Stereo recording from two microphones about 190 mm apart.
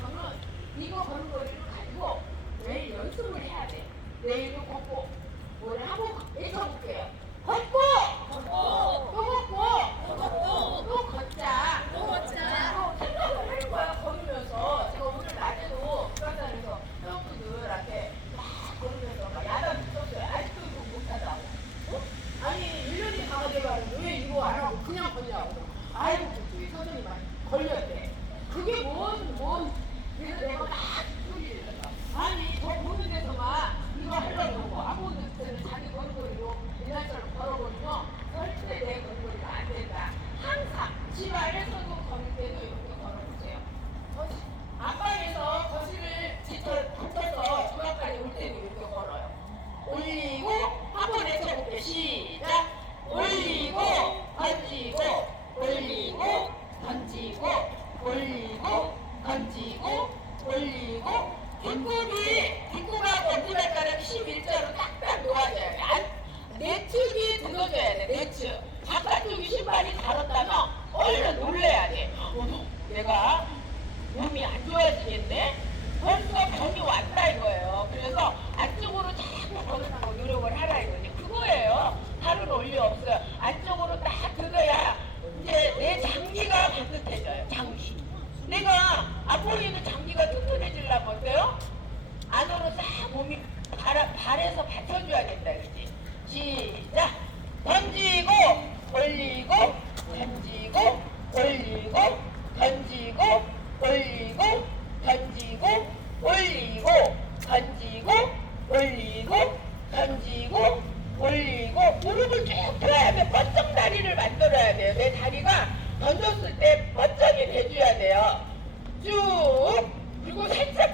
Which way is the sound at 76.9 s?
35° left (ahead or behind).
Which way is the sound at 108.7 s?
35° left (ahead or behind).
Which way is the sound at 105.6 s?
45° left (ahead or behind).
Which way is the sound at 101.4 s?
45° left (ahead or behind).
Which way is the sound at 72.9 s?
35° left (ahead or behind).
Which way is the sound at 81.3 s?
40° left (ahead or behind).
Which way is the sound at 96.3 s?
40° left (ahead or behind).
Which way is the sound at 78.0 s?
35° left (ahead or behind).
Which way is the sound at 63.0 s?
30° left (ahead or behind).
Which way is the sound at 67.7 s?
30° left (ahead or behind).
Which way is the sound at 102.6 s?
40° left (ahead or behind).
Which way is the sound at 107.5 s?
45° left (ahead or behind).